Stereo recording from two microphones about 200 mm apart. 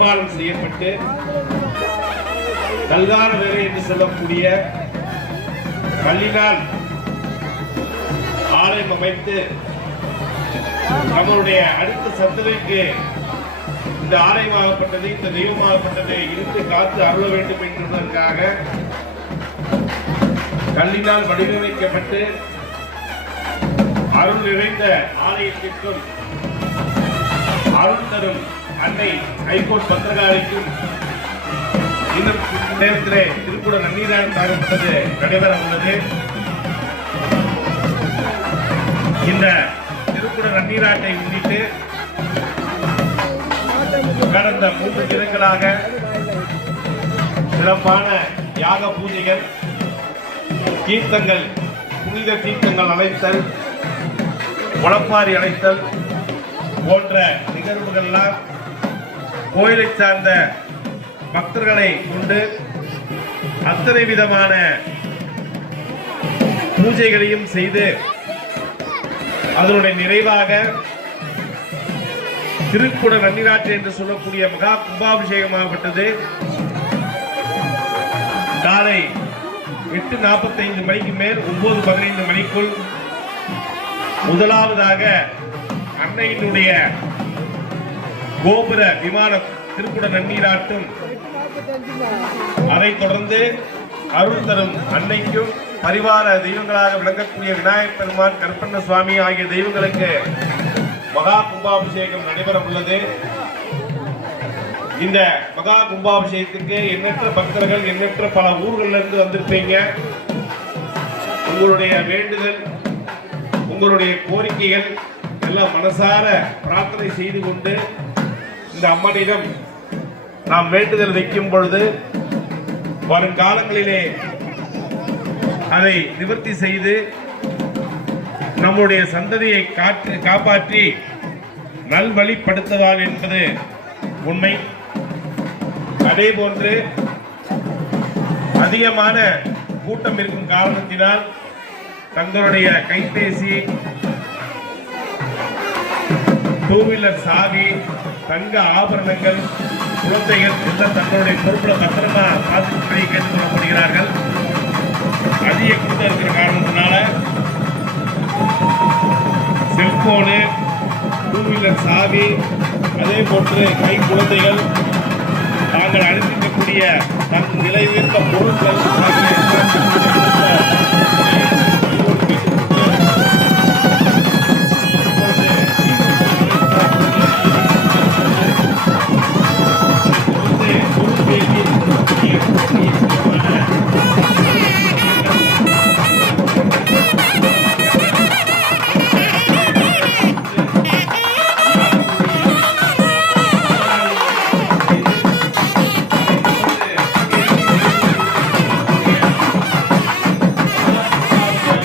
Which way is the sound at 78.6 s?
50° left (ahead or behind).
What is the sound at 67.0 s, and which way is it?
A man's voice, 50° left (ahead or behind).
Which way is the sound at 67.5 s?
45° left (ahead or behind).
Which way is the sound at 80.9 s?
45° left (ahead or behind).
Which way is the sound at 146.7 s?
50° left (ahead or behind).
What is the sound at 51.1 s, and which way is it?
A man's voice, 35° right (ahead or behind).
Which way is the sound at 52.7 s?
25° right (ahead or behind).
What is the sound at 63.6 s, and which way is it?
A man's voice, 55° left (ahead or behind).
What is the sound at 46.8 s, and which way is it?
Music, 55° left (ahead or behind).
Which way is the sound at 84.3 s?
45° left (ahead or behind).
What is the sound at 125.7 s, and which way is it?
A man's voice, 55° left (ahead or behind).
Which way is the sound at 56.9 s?
35° left (ahead or behind).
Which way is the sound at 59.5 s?
60° left (ahead or behind).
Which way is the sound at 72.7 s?
45° left (ahead or behind).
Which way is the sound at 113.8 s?
55° right (ahead or behind).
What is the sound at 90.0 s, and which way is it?
Speech, 50° left (ahead or behind).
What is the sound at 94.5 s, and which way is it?
A man's voice, 25° left (ahead or behind).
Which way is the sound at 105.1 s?
35° right (ahead or behind).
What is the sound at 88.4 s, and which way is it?
A man's voice, 45° left (ahead or behind).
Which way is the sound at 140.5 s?
40° left (ahead or behind).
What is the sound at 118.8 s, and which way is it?
Speech, 55° right (ahead or behind).